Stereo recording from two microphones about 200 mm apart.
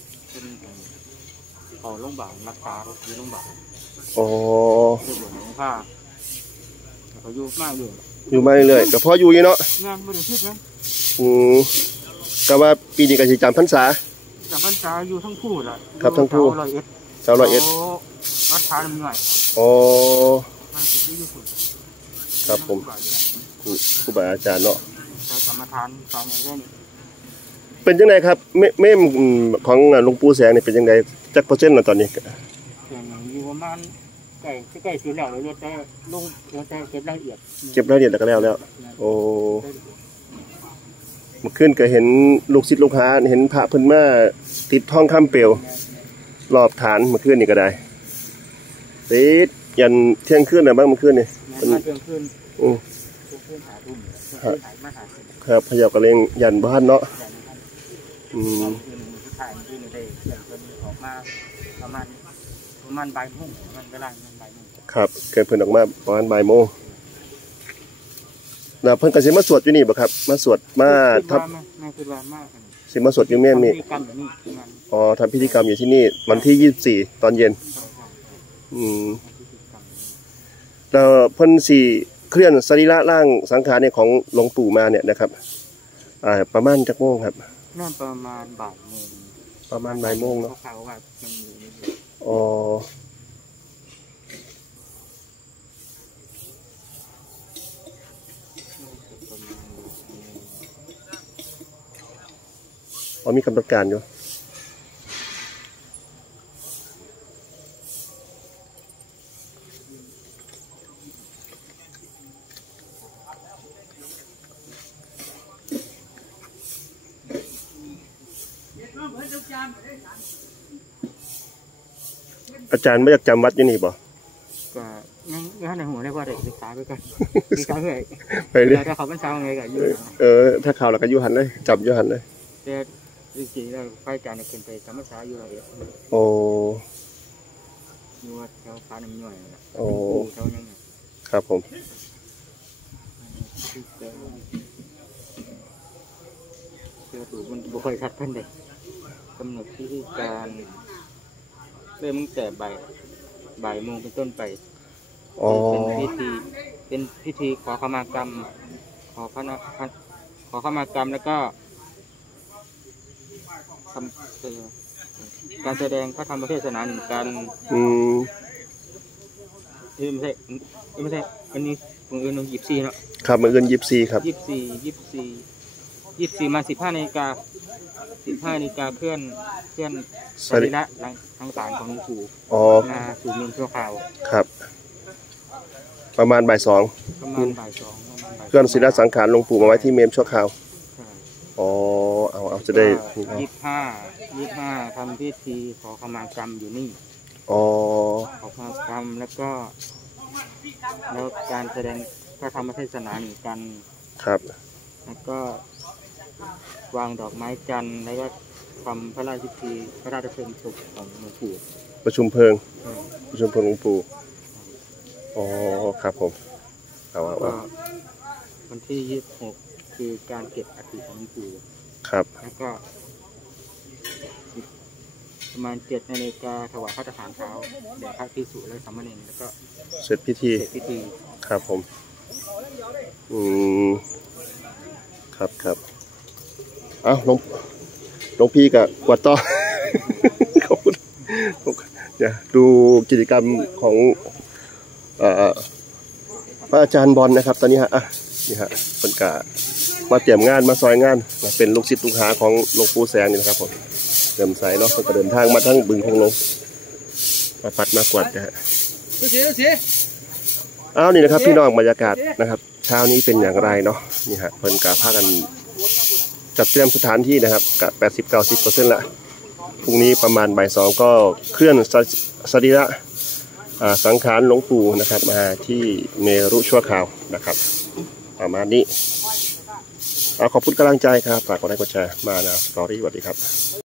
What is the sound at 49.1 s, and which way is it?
Speech, 15° right (ahead or behind).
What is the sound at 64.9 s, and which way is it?
Speech, 15° right (ahead or behind).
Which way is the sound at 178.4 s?
Centre (ahead or behind).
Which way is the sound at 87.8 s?
5° right (ahead or behind).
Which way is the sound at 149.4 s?
5° right (ahead or behind).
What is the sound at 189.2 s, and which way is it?
Speech, 5° left (ahead or behind).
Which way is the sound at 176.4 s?
5° right (ahead or behind).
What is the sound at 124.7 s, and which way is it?
Speech, 5° right (ahead or behind).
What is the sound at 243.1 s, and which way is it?
Speech, 30° right (ahead or behind).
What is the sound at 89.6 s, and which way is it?
Speech, 10° left (ahead or behind).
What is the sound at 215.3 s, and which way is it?
Speech, 5° right (ahead or behind).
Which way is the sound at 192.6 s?
15° right (ahead or behind).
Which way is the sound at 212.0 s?
5° left (ahead or behind).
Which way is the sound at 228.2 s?
5° right (ahead or behind).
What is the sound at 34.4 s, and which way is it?
Speech, centre (ahead or behind).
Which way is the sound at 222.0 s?
Centre (ahead or behind).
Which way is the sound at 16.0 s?
5° left (ahead or behind).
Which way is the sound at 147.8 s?
5° right (ahead or behind).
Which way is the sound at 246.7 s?
20° right (ahead or behind).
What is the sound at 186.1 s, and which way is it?
Speech, 5° left (ahead or behind).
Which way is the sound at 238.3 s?
15° left (ahead or behind).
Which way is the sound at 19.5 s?
10° left (ahead or behind).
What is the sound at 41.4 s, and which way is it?
Speech, 15° right (ahead or behind).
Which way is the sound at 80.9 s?
15° left (ahead or behind).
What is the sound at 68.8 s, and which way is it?
Speech, 20° left (ahead or behind).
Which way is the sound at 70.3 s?
15° left (ahead or behind).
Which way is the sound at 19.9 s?
Centre (ahead or behind).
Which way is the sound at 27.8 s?
5° right (ahead or behind).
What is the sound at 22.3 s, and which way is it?
Snake, centre (ahead or behind).